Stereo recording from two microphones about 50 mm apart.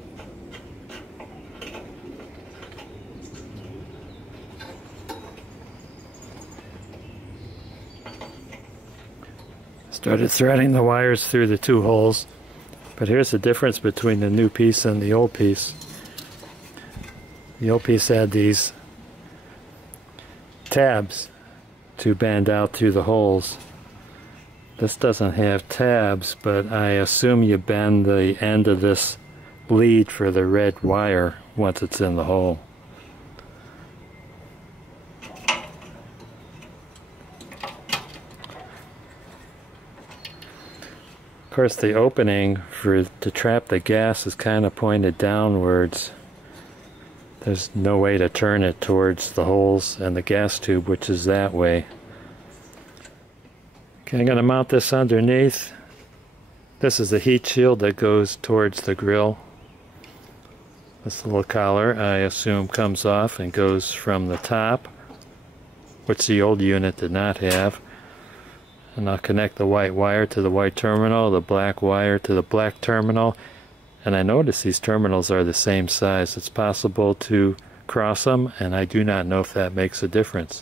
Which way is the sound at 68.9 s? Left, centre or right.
Right.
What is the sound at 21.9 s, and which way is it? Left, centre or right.
Speech, right.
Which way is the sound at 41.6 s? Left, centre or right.
Centre.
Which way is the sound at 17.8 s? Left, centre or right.
Right.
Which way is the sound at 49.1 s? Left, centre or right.
Right.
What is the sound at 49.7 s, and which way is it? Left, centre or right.
Speech, right.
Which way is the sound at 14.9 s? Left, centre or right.
Centre.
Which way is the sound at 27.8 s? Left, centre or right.
Centre.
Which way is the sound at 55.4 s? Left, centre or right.
Right.